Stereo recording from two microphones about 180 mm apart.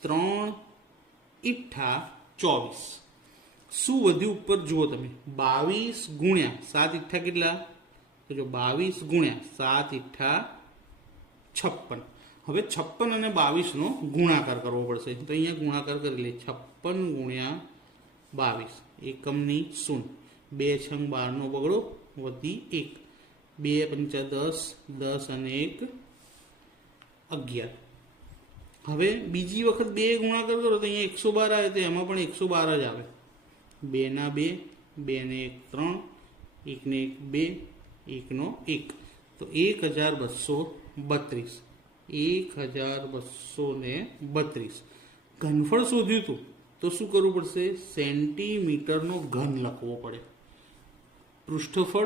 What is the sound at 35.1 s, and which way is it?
Speech, 55° right (ahead or behind).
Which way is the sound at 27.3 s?
55° right (ahead or behind).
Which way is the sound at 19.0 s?
55° right (ahead or behind).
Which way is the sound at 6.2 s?
55° right (ahead or behind).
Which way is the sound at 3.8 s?
55° right (ahead or behind).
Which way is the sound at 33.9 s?
50° right (ahead or behind).